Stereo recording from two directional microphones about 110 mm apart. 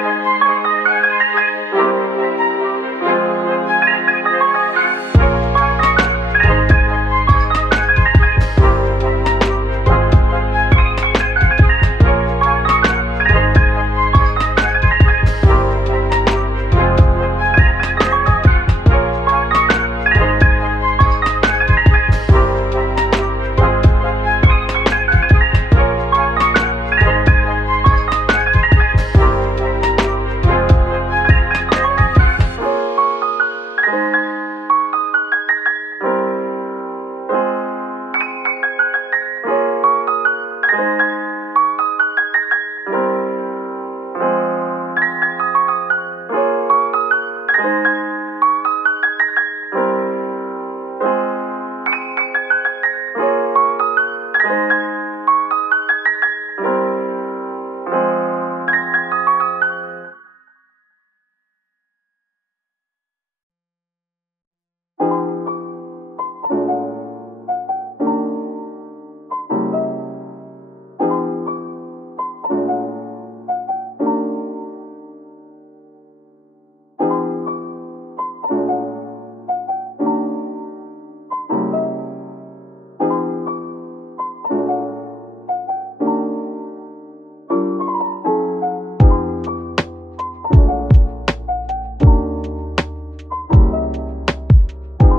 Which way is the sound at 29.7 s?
Centre (ahead or behind).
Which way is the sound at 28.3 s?
Centre (ahead or behind).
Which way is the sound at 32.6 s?
15° right (ahead or behind).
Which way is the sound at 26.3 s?
Centre (ahead or behind).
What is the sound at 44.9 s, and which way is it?
Music, 15° right (ahead or behind).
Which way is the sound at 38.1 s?
15° right (ahead or behind).